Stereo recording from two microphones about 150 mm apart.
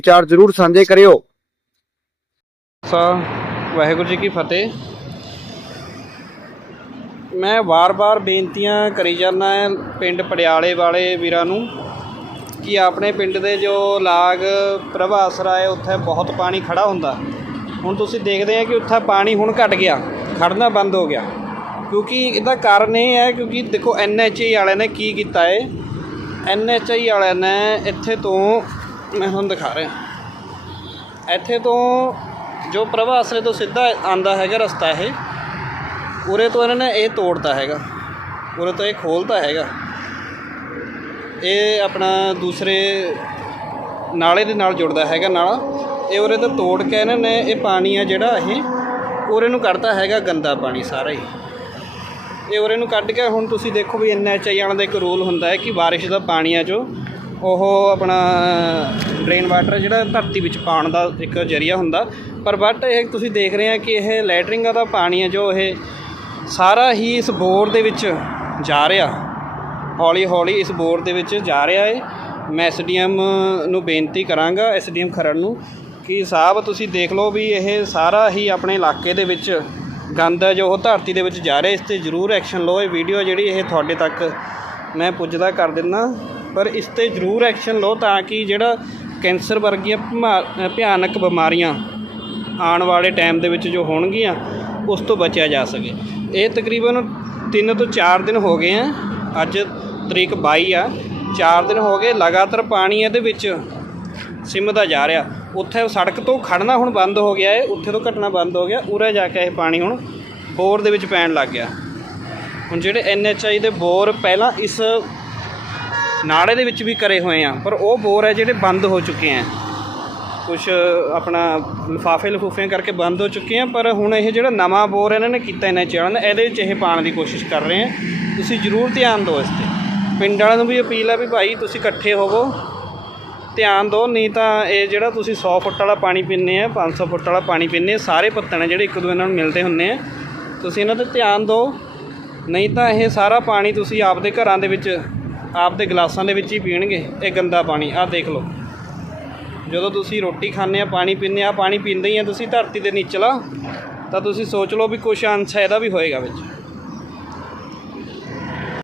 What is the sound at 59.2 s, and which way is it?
Speech, 20° right (ahead or behind).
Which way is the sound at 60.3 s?
10° left (ahead or behind).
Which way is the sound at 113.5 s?
Centre (ahead or behind).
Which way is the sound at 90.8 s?
Centre (ahead or behind).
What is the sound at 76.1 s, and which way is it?
Speech, 10° left (ahead or behind).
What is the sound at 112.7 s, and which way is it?
Speech, centre (ahead or behind).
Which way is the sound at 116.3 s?
5° right (ahead or behind).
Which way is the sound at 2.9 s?
5° right (ahead or behind).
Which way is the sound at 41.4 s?
Centre (ahead or behind).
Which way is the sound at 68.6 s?
Centre (ahead or behind).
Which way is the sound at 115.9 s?
25° right (ahead or behind).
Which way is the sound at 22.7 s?
15° left (ahead or behind).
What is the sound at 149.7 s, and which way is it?
Speech, centre (ahead or behind).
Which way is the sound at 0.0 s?
10° left (ahead or behind).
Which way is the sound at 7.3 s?
5° left (ahead or behind).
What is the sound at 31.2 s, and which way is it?
Speech, 10° left (ahead or behind).